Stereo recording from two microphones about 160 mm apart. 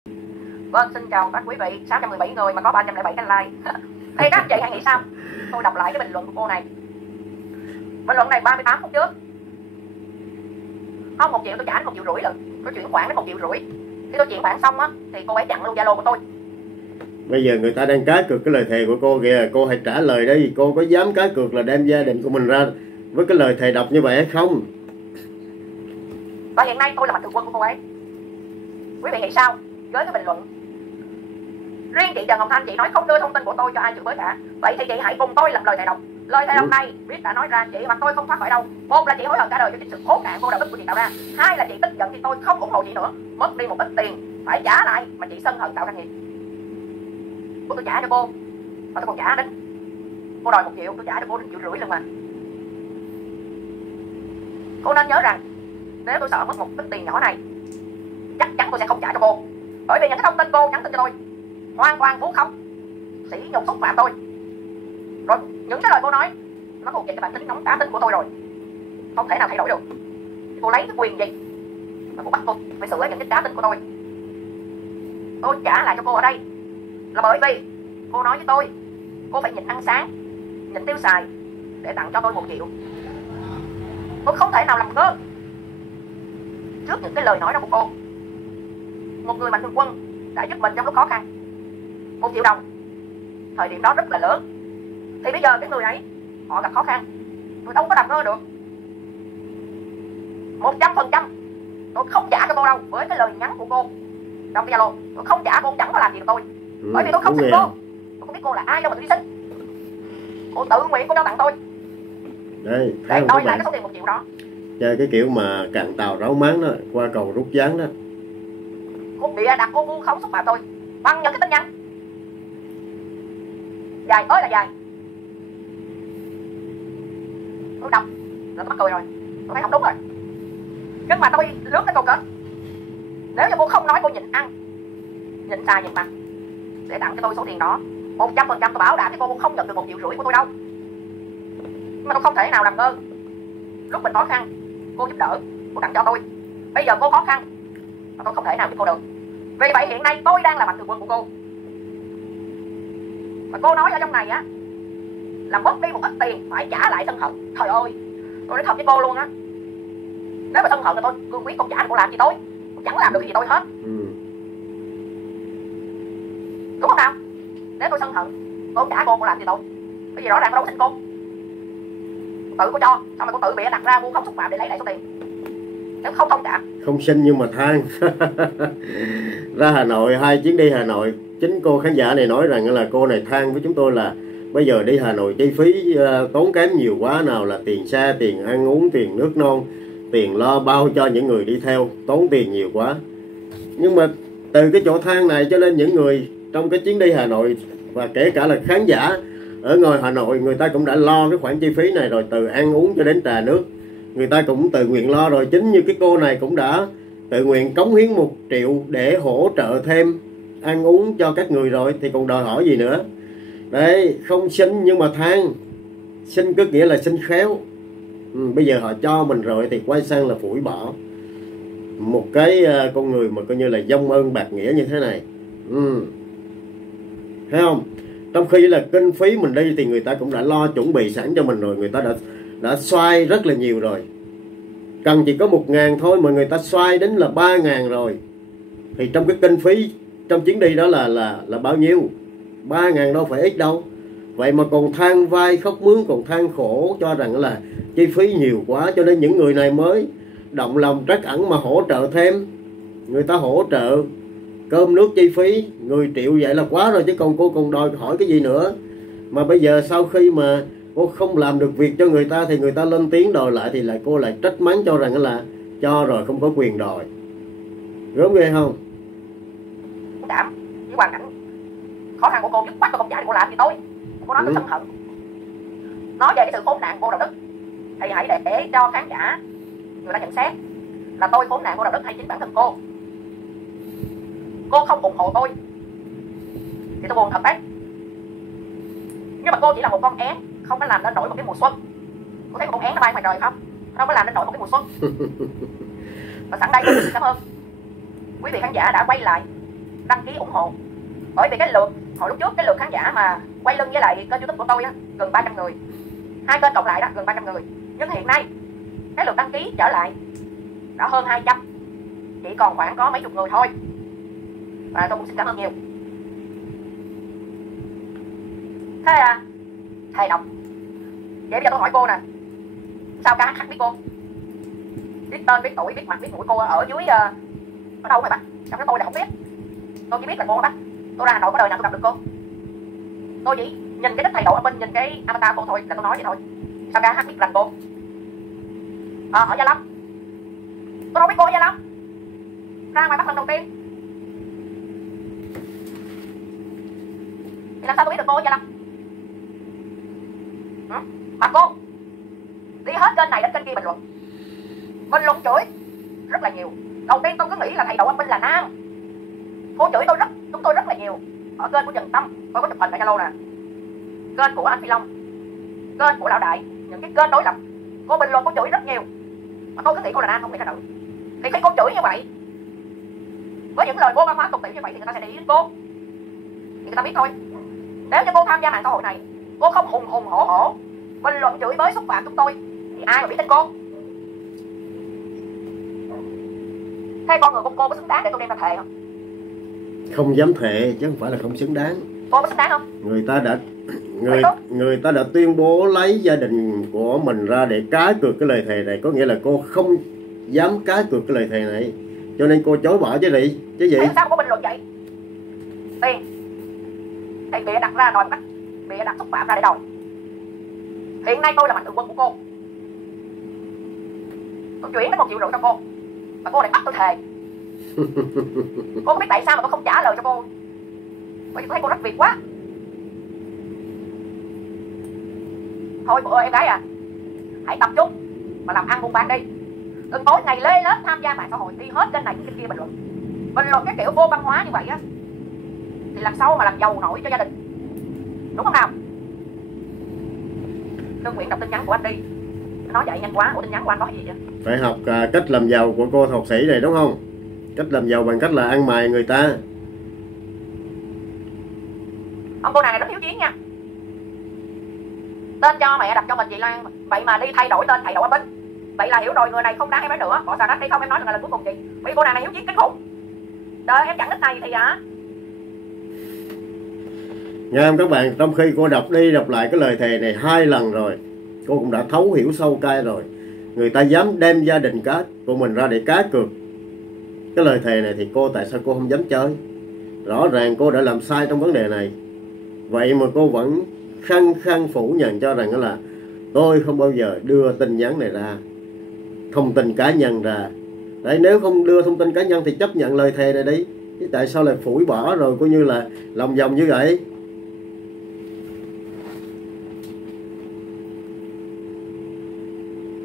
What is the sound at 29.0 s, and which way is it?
A woman's voice, 15° left (ahead or behind).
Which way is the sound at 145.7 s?
15° left (ahead or behind).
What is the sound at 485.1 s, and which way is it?
A man's voice, 5° right (ahead or behind).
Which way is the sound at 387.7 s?
15° left (ahead or behind).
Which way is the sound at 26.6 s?
15° left (ahead or behind).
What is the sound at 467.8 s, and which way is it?
Speech, 10° right (ahead or behind).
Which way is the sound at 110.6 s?
15° left (ahead or behind).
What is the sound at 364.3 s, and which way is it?
A woman's voice, 15° left (ahead or behind).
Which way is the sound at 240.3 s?
5° right (ahead or behind).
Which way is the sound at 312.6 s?
15° left (ahead or behind).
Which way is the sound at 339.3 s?
15° left (ahead or behind).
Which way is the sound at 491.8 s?
15° right (ahead or behind).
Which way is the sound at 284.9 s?
15° left (ahead or behind).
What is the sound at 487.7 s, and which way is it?
A man's voice, 10° right (ahead or behind).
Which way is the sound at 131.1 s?
15° left (ahead or behind).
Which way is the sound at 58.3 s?
15° left (ahead or behind).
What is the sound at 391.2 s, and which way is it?
Speech, 15° right (ahead or behind).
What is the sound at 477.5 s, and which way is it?
Speech, centre (ahead or behind).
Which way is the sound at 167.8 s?
15° left (ahead or behind).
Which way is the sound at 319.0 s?
15° left (ahead or behind).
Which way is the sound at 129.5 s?
15° left (ahead or behind).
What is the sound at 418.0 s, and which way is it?
A man's voice, 5° right (ahead or behind).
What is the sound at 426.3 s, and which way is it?
Speech, 15° left (ahead or behind).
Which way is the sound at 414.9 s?
15° left (ahead or behind).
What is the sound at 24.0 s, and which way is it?
Speech, centre (ahead or behind).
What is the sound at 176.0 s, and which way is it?
Speech, 15° left (ahead or behind).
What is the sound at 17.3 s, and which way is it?
Speech, centre (ahead or behind).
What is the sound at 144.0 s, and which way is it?
A woman's voice, 15° left (ahead or behind).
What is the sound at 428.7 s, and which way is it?
Speech, 15° left (ahead or behind).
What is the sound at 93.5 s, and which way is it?
Speech, 15° left (ahead or behind).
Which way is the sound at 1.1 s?
15° left (ahead or behind).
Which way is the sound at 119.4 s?
15° left (ahead or behind).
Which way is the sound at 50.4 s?
15° left (ahead or behind).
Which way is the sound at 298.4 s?
15° left (ahead or behind).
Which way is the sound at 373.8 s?
15° left (ahead or behind).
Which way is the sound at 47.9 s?
15° left (ahead or behind).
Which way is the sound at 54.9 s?
15° left (ahead or behind).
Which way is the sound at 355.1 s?
15° left (ahead or behind).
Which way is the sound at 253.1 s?
10° right (ahead or behind).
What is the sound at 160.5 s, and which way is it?
A woman's voice, 15° left (ahead or behind).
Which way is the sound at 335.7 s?
15° left (ahead or behind).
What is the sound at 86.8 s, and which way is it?
Speech, 15° left (ahead or behind).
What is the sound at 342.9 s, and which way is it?
A woman's voice, 15° left (ahead or behind).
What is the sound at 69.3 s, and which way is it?
A woman's voice, 15° left (ahead or behind).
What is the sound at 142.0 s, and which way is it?
Speech, 15° left (ahead or behind).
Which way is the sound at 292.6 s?
15° left (ahead or behind).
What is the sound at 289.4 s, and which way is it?
A woman's voice, 15° left (ahead or behind).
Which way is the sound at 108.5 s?
15° left (ahead or behind).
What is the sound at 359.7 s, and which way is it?
A woman's voice, 15° left (ahead or behind).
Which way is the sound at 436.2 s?
15° left (ahead or behind).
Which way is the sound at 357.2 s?
15° left (ahead or behind).